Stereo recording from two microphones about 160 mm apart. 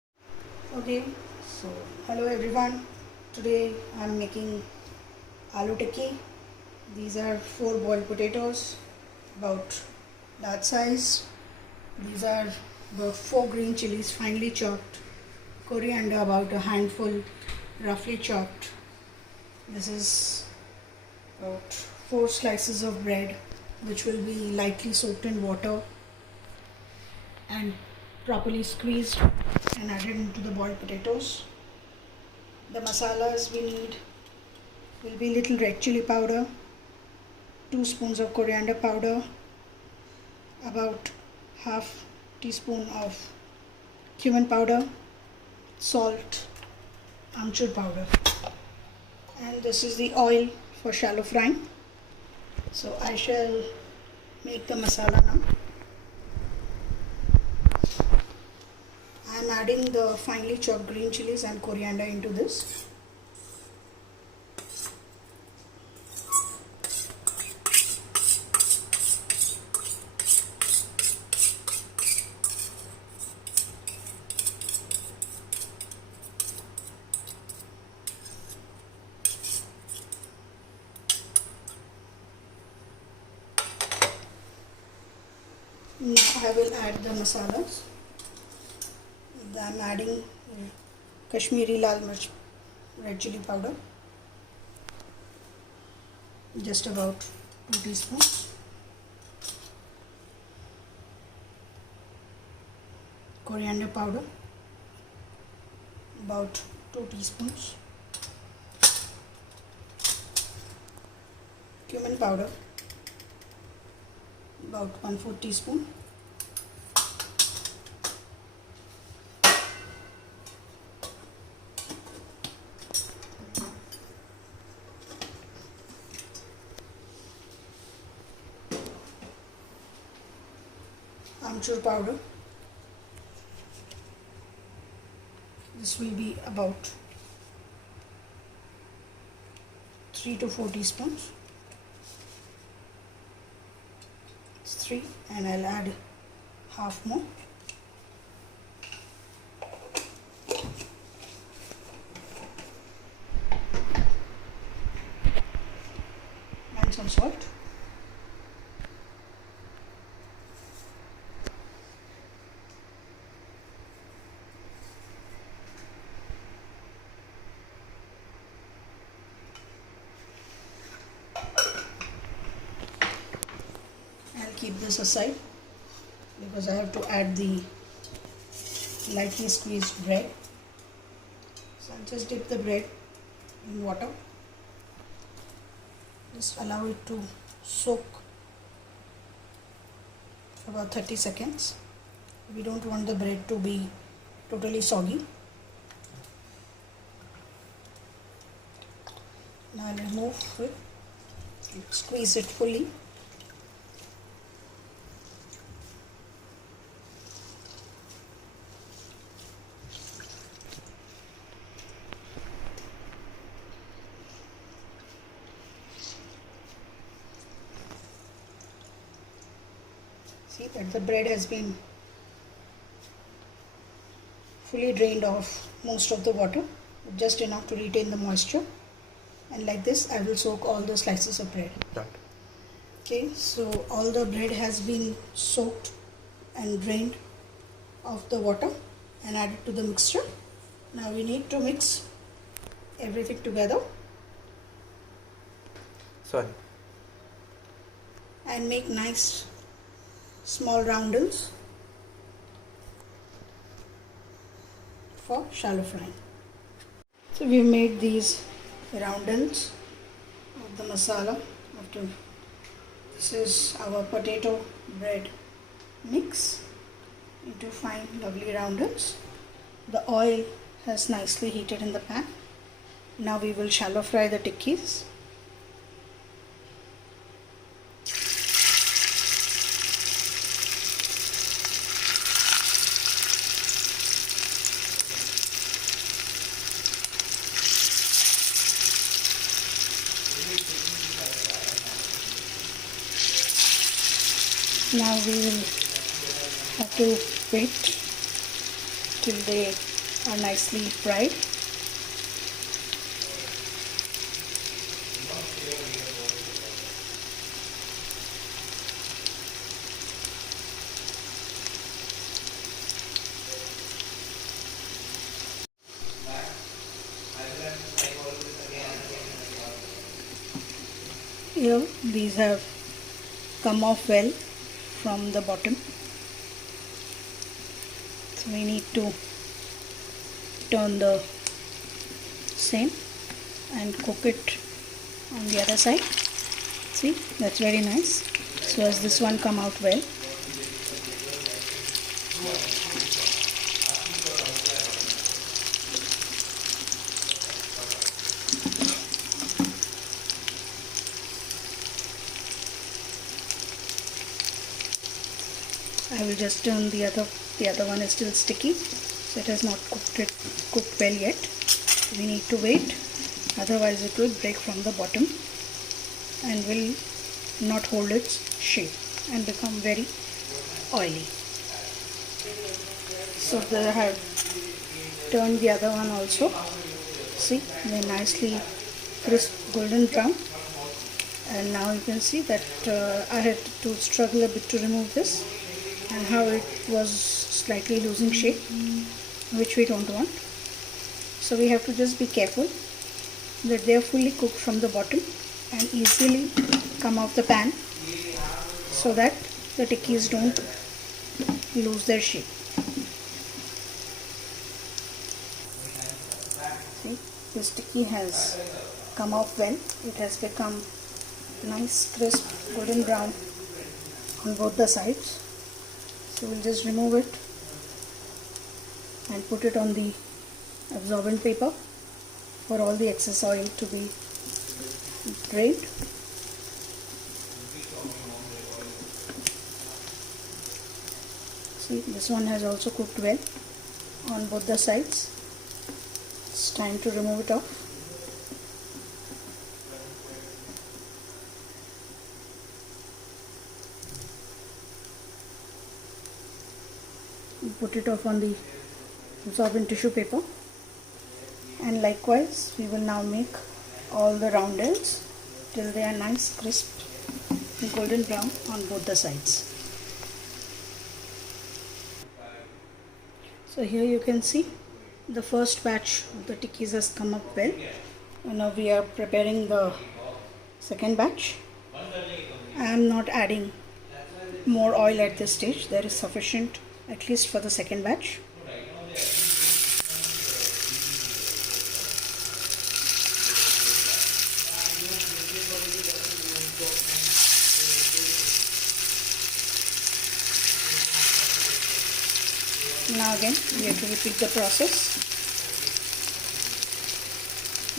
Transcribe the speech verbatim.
Okay, so hello everyone. Today I am making aloo tikki. These are four boiled potatoes, about that size. These are about four green chilies, finely chopped. Coriander, about a handful, roughly chopped. This is about four slices of bread, which will be lightly soaked in water and properly squeezed and added into the boiled potatoes. The masalas we need will be little red chili powder, two spoons of coriander powder, about half teaspoon of cumin powder, salt, amchur powder, and this is the oil for shallow frying. So I shall make the masala now. I am adding the finely chopped green chilies and coriander into this. Now I will add the masalas. I am adding Kashmiri Lal Mirch red chili powder, just about two teaspoons. Coriander powder, about two teaspoons. Cumin powder, about one fourth teaspoon. Amchur powder. This will be about three to four teaspoons. It's three, and I'll add half more. And some salt. Keep this aside because I have to add the lightly squeezed bread. So I'll just dip the bread in water. Just allow it to soak for about thirty seconds. We don't want the bread to be totally soggy. Now I'll remove it and squeeze it fully. See that the bread has been fully drained off most of the water, just enough to retain the moisture, and like this I will soak all the slices of bread. Okay, so all the bread has been soaked and drained of the water and added to the mixture. Now we need to mix everything together. Sorry. And make nice small roundels for shallow frying. So we made these roundels of the masala. After this is our potato bread mix into fine lovely roundels. The oil has nicely heated in the pan. Now we will shallow fry the tikkis. Now we will have to wait till they are nicely fried. Here these have come off well from the bottom, so we need to turn the same and cook it on the other side. See, that's very nice. So as this one come out well. I will just turn the other, the other one is still sticky, so it has not cooked it cooked well yet. We need to wait, otherwise it will break from the bottom and will not hold its shape and become very oily. So they have turned the other one also. See, they're nicely crisp golden brown. And now you can see that uh, I had to struggle a bit to remove this, and how it was slightly losing shape, which we don't want. So we have to just be careful that they are fully cooked from the bottom and easily come off the pan, so that the tikkis don't lose their shape. See, this tikki has come off well. It has become nice, crisp, golden brown on both the sides. So we'll just remove it and put it on the absorbent paper for all the excess oil to be drained. See, this one has also cooked well on both the sides. It's time to remove it off. Put it off on the absorbent tissue paper, and likewise we will now make all the roundels till they are nice, crisp, golden brown on both the sides. So here you can see the first batch of the tikkis has come up well, and now we are preparing the second batch. I am not adding more oil at this stage. There is sufficient at least for the second batch. Now again we have to repeat the process.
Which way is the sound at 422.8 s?
20° right (ahead or behind).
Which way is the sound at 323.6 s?
5° right (ahead or behind).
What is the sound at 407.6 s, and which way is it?
Speech, 20° right (ahead or behind).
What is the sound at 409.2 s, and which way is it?
Speech, 15° right (ahead or behind).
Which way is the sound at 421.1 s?
15° right (ahead or behind).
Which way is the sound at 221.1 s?
50° left (ahead or behind).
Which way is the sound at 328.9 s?
5° right (ahead or behind).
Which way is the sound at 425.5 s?
20° right (ahead or behind).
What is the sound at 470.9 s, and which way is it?
Speech, 10° right (ahead or behind).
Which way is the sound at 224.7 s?
60° left (ahead or behind).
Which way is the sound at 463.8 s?
Centre (ahead or behind).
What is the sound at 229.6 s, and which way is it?
Speech, 60° left (ahead or behind).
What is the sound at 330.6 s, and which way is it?
Speech, 10° right (ahead or behind).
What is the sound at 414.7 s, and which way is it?
Speech, 20° right (ahead or behind).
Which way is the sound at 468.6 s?
5° right (ahead or behind).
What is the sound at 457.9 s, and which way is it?
Speech, centre (ahead or behind).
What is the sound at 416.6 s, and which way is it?
Speech, 20° right (ahead or behind).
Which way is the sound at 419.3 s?
15° right (ahead or behind).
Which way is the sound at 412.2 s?
20° right (ahead or behind).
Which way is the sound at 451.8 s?
15° right (ahead or behind).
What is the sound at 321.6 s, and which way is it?
Speech, 5° right (ahead or behind).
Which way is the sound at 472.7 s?
5° right (ahead or behind).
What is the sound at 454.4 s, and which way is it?
Speech, 15° right (ahead or behind).